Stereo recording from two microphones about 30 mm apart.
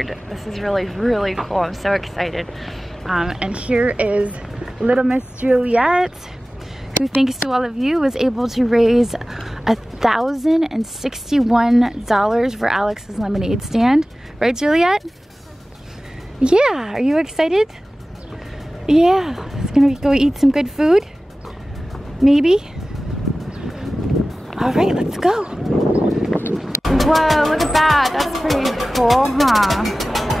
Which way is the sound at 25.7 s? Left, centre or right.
Centre.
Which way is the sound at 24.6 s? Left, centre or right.
Centre.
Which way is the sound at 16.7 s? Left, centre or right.
Centre.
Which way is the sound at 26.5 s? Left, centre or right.
Centre.